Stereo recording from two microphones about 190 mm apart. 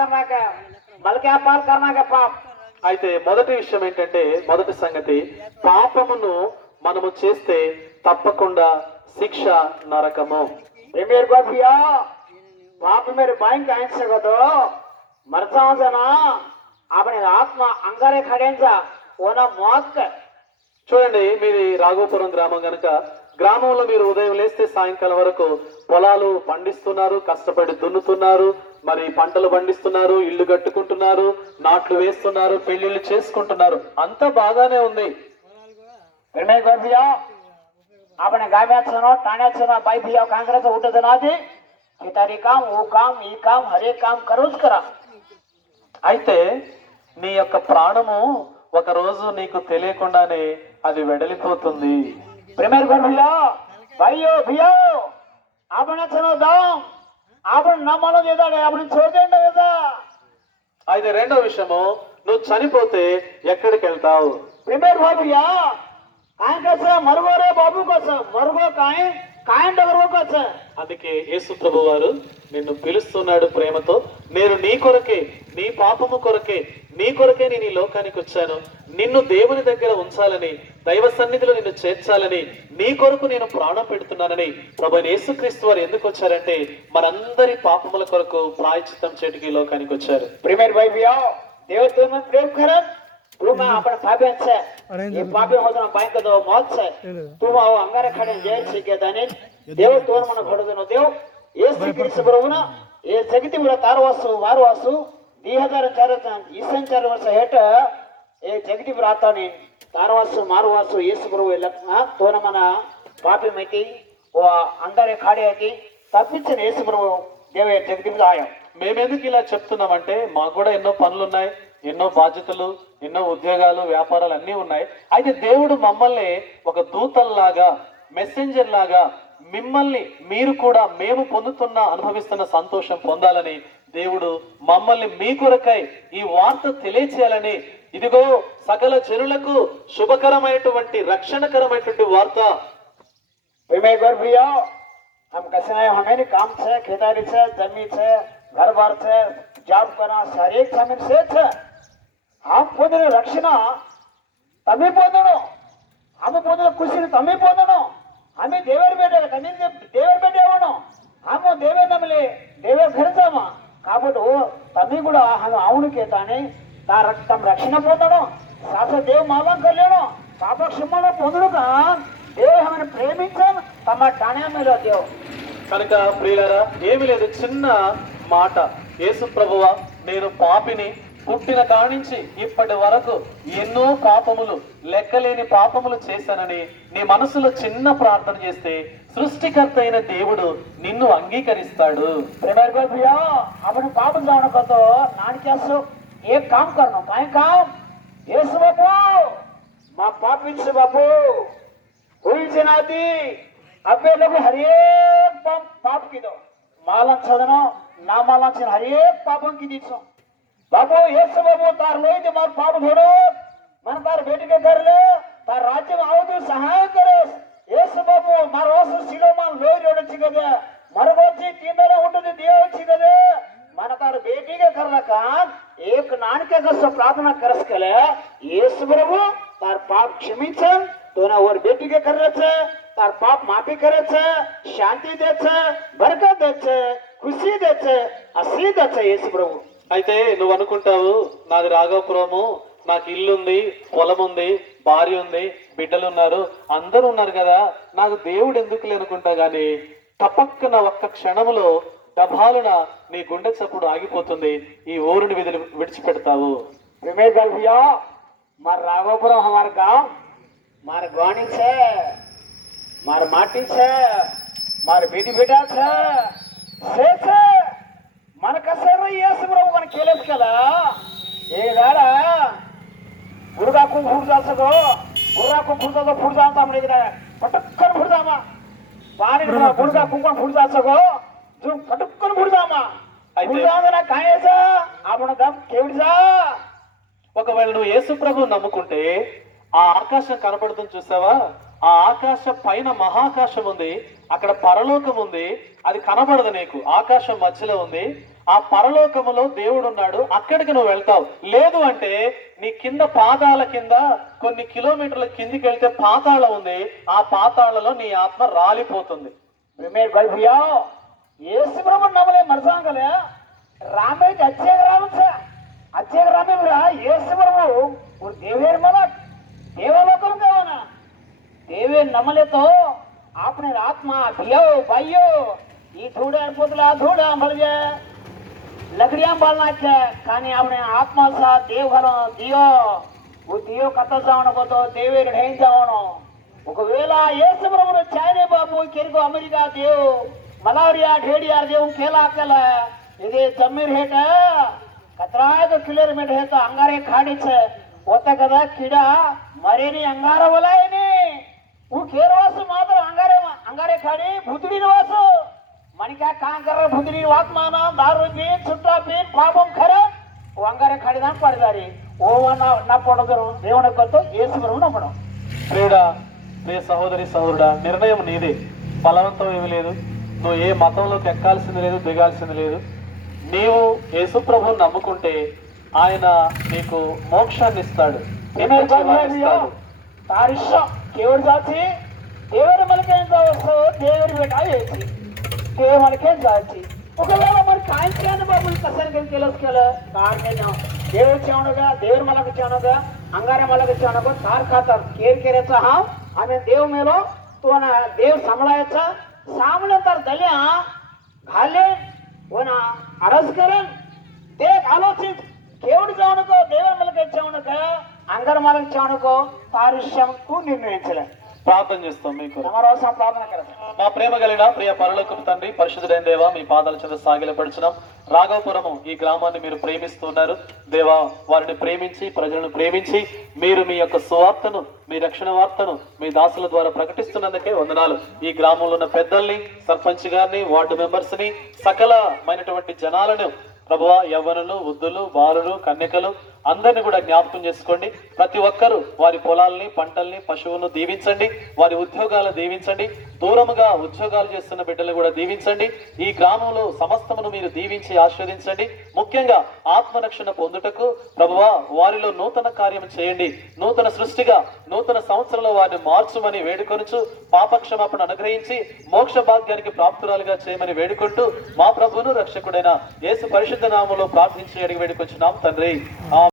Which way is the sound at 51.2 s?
35° left (ahead or behind).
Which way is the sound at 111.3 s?
45° left (ahead or behind).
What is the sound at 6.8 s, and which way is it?
A man's voice, 40° left (ahead or behind).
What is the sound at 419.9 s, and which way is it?
A man's voice, 30° left (ahead or behind).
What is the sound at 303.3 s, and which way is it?
A man's voice, 30° left (ahead or behind).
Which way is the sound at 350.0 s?
40° left (ahead or behind).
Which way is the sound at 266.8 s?
40° left (ahead or behind).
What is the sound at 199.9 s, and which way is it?
A man's voice, 35° left (ahead or behind).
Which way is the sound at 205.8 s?
35° left (ahead or behind).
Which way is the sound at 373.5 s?
30° left (ahead or behind).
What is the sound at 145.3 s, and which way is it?
Speech, 35° left (ahead or behind).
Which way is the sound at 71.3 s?
35° left (ahead or behind).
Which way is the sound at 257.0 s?
45° left (ahead or behind).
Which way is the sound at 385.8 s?
35° left (ahead or behind).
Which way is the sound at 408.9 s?
30° left (ahead or behind).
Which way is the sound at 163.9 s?
30° left (ahead or behind).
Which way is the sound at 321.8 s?
30° left (ahead or behind).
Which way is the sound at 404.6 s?
30° left (ahead or behind).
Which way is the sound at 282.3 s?
40° left (ahead or behind).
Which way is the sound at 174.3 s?
25° left (ahead or behind).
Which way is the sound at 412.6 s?
40° left (ahead or behind).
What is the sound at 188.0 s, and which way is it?
A man's voice, 25° left (ahead or behind).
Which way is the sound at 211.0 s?
40° left (ahead or behind).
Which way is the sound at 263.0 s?
40° left (ahead or behind).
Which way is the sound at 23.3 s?
45° left (ahead or behind).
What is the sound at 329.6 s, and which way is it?
Speech, 45° left (ahead or behind).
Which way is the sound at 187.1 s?
40° left (ahead or behind).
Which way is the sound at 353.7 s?
30° left (ahead or behind).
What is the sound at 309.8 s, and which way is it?
A man's voice, 30° left (ahead or behind).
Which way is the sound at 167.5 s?
35° left (ahead or behind).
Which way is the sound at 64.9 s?
45° left (ahead or behind).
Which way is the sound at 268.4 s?
40° left (ahead or behind).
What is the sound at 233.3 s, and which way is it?
A man's voice, 40° left (ahead or behind).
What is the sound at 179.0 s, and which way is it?
A man's voice, 30° left (ahead or behind).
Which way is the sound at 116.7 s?
40° left (ahead or behind).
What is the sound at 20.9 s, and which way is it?
A man's voice, 45° left (ahead or behind).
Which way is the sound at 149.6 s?
35° left (ahead or behind).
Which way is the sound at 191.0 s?
30° left (ahead or behind).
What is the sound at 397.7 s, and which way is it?
A woman's voice, 35° left (ahead or behind).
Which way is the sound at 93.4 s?
35° left (ahead or behind).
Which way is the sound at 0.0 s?
40° left (ahead or behind).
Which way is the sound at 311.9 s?
40° left (ahead or behind).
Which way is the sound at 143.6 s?
35° left (ahead or behind).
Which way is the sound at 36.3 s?
45° left (ahead or behind).